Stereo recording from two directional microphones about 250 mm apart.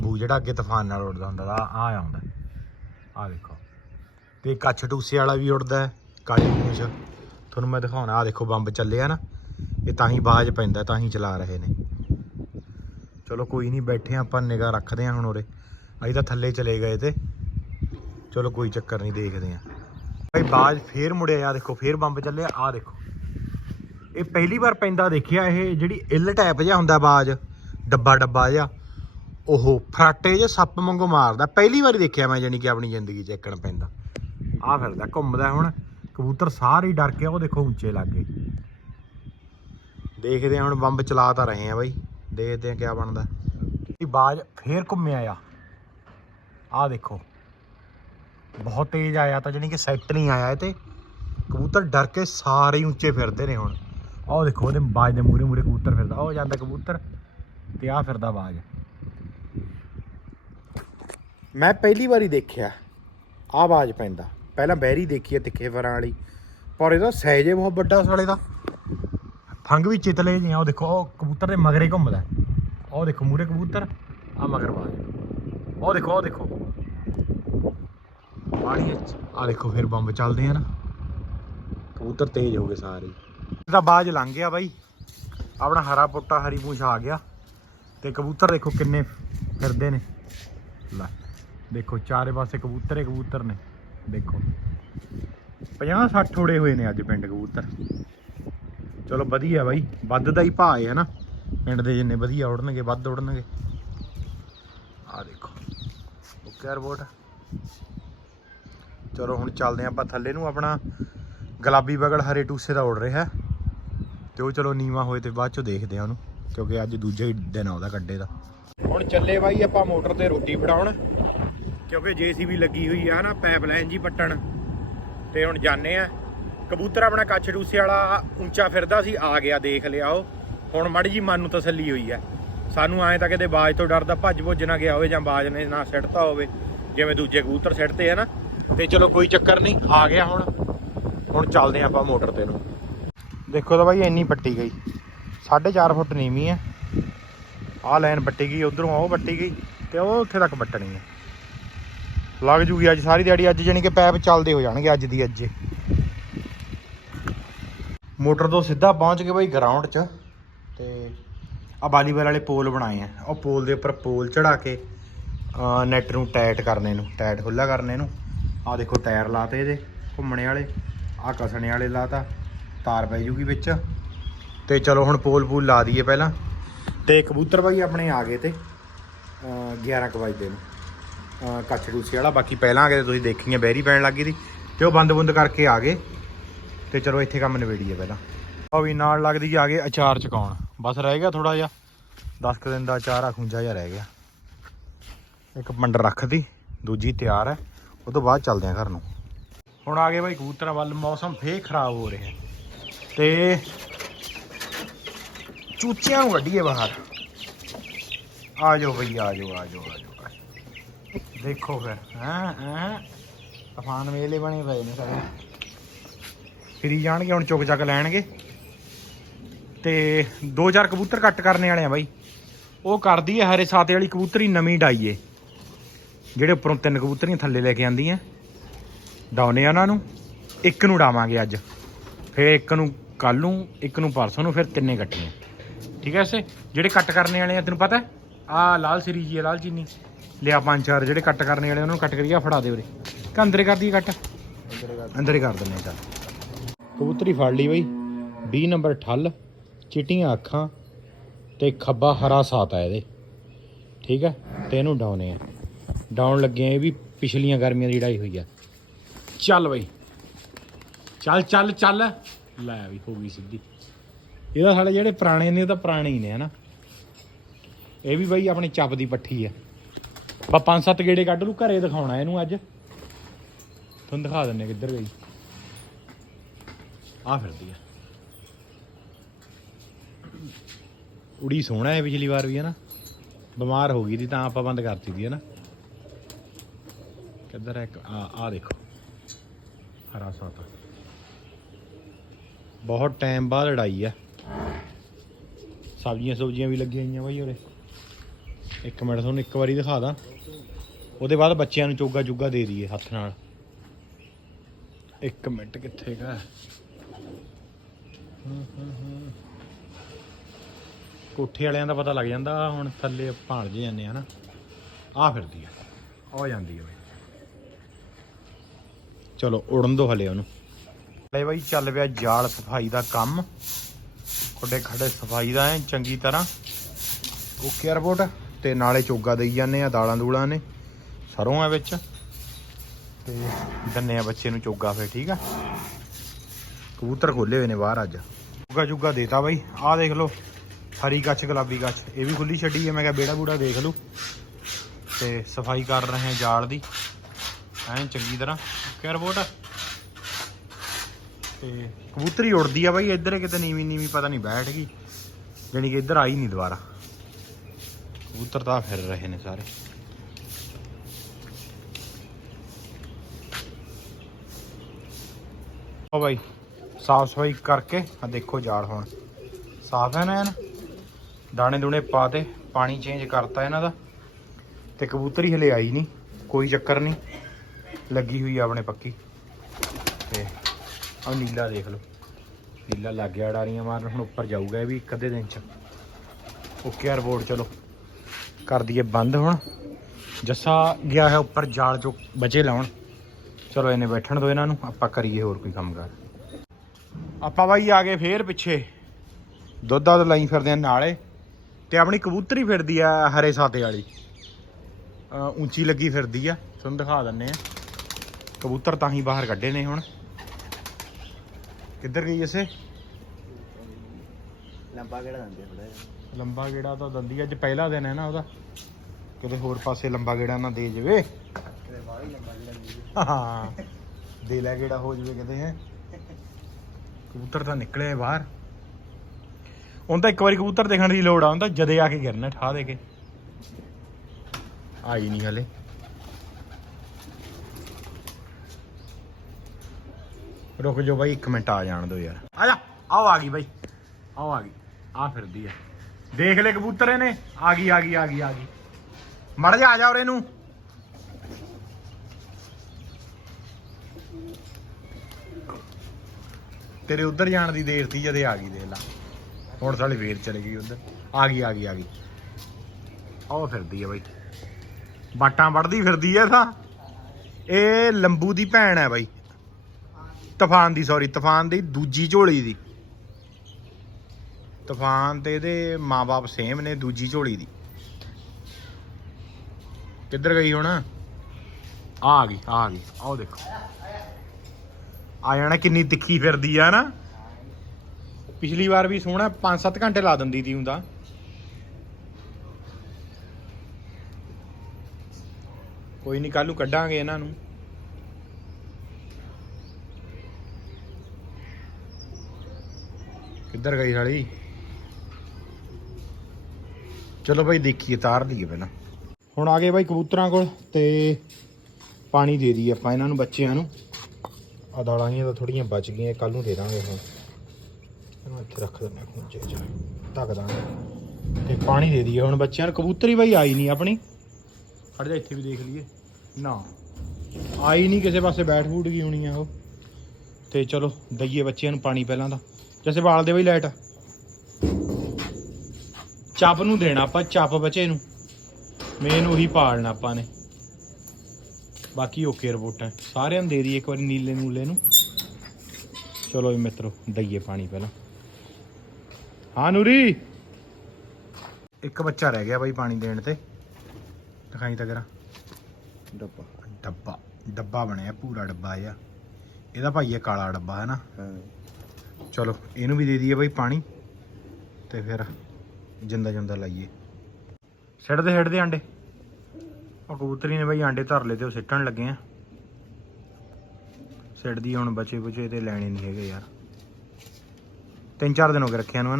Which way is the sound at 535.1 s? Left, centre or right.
Centre.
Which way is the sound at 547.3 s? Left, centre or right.
Left.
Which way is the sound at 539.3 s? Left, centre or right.
Left.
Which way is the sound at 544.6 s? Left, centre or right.
Centre.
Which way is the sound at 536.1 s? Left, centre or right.
Centre.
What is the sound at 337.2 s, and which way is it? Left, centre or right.
Speech, centre.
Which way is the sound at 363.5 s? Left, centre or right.
Centre.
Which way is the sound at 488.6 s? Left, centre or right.
Centre.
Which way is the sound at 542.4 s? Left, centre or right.
Left.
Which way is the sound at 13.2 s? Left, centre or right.
Centre.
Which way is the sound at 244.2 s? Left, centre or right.
Centre.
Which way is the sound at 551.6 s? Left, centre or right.
Centre.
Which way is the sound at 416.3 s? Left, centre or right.
Centre.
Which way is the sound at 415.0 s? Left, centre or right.
Centre.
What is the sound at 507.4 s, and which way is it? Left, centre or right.
Speech, centre.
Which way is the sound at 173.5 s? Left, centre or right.
Centre.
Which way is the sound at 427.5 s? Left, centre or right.
Centre.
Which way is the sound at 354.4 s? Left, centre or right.
Centre.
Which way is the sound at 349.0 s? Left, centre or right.
Centre.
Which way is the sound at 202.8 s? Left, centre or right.
Centre.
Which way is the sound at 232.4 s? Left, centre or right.
Centre.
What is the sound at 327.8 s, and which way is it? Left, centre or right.
Speech, centre.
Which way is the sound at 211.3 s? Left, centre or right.
Centre.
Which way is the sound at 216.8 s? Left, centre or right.
Centre.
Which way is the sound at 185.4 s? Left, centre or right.
Centre.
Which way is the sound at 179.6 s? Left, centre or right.
Centre.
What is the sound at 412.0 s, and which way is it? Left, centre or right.
A man's voice, centre.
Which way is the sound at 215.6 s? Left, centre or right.
Centre.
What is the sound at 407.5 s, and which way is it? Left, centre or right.
Speech, centre.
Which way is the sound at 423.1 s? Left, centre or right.
Centre.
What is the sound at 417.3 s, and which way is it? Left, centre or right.
Speech, centre.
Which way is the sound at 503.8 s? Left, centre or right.
Centre.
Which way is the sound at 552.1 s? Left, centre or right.
Centre.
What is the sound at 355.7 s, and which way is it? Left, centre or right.
Speech, centre.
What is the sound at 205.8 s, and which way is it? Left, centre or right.
Speech, centre.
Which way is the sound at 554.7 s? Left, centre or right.
Centre.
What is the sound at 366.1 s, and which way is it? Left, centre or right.
Speech, centre.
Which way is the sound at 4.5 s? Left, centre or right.
Centre.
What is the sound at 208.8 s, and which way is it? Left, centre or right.
Speech, centre.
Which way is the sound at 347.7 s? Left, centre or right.
Centre.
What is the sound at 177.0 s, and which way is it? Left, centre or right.
Speech, left.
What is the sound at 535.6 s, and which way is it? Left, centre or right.
Cricket, left.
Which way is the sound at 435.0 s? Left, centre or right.
Centre.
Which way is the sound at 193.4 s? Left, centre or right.
Centre.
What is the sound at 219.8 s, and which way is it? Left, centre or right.
Speech, centre.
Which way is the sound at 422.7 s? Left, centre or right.
Centre.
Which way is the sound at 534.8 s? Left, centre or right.
Centre.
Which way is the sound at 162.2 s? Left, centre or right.
Centre.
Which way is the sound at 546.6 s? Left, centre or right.
Left.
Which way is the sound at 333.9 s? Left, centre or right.
Centre.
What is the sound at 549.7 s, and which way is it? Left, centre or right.
Speech, left.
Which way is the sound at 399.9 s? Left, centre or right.
Centre.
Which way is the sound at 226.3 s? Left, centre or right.
Centre.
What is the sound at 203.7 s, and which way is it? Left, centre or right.
Bird, centre.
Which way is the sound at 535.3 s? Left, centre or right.
Centre.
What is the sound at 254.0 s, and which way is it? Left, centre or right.
Speech, centre.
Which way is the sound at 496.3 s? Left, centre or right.
Centre.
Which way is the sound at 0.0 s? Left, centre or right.
Centre.